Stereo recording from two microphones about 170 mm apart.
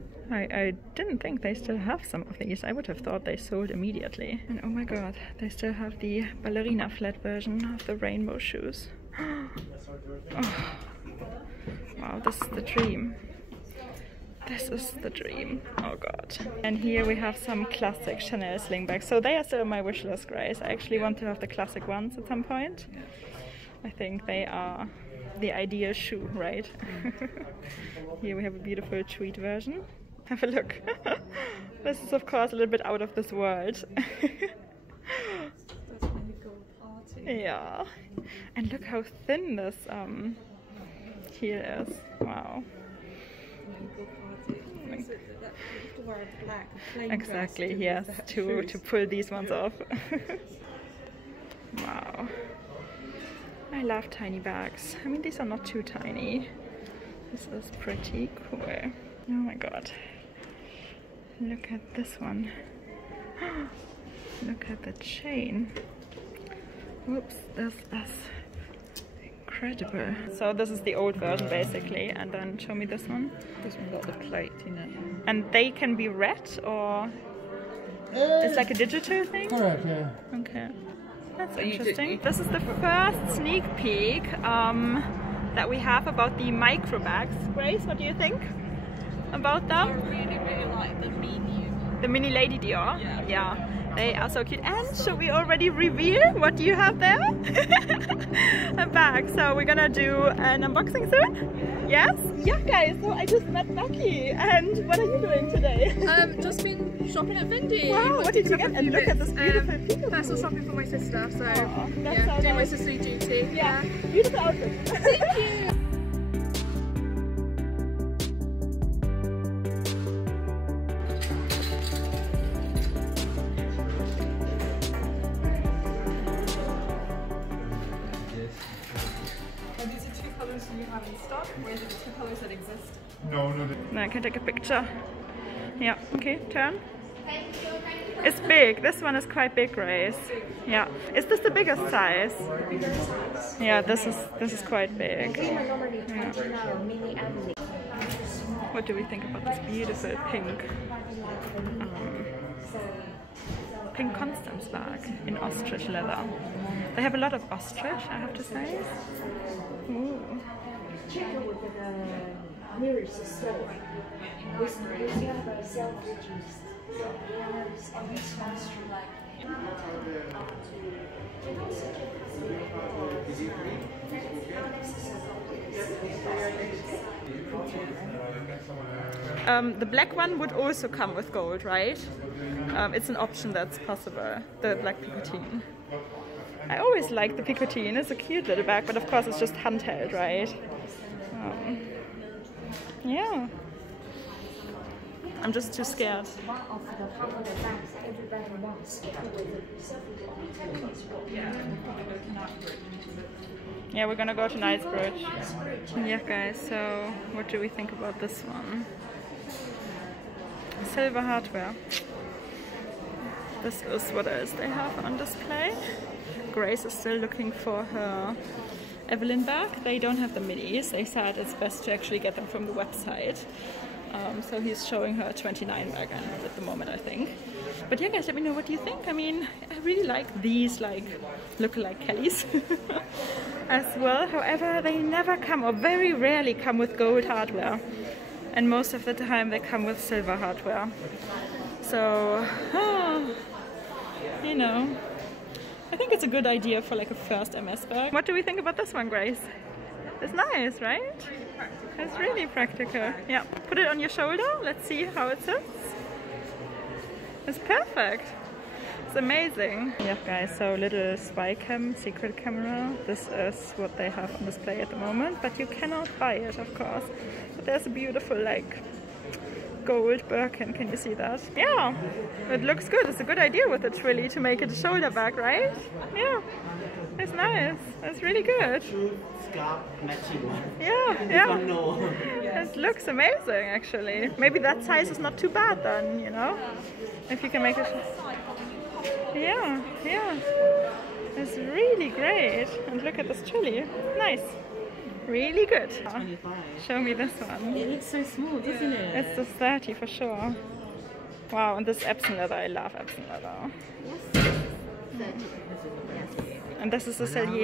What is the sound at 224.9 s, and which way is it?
A woman's voice, 35° left (ahead or behind).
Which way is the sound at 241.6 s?
20° left (ahead or behind).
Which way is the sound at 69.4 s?
5° left (ahead or behind).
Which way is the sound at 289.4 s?
10° left (ahead or behind).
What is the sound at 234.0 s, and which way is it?
A woman's voice, 15° left (ahead or behind).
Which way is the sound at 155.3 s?
10° left (ahead or behind).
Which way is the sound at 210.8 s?
Centre (ahead or behind).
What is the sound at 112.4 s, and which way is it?
Speech, 20° right (ahead or behind).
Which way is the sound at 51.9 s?
Centre (ahead or behind).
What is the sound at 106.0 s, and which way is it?
Speech, 20° right (ahead or behind).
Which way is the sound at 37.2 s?
Centre (ahead or behind).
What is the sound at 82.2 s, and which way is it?
A woman's voice, 10° left (ahead or behind).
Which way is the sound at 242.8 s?
35° left (ahead or behind).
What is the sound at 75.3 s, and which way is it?
Speech, 5° left (ahead or behind).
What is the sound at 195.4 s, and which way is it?
A woman's voice, 20° left (ahead or behind).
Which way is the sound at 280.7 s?
15° left (ahead or behind).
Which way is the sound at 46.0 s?
50° right (ahead or behind).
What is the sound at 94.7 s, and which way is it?
A woman's voice, 15° left (ahead or behind).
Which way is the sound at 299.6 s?
5° left (ahead or behind).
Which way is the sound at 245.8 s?
40° left (ahead or behind).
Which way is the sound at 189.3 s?
Centre (ahead or behind).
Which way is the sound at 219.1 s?
30° left (ahead or behind).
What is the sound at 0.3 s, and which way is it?
A woman's voice, 5° left (ahead or behind).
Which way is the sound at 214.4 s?
15° left (ahead or behind).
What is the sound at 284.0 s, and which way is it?
A woman's voice, 5° left (ahead or behind).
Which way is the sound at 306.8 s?
Centre (ahead or behind).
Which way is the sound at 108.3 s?
15° left (ahead or behind).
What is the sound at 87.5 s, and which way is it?
Speech, 30° left (ahead or behind).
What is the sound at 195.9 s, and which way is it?
A woman's voice, 35° left (ahead or behind).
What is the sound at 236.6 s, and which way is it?
Speech, 5° left (ahead or behind).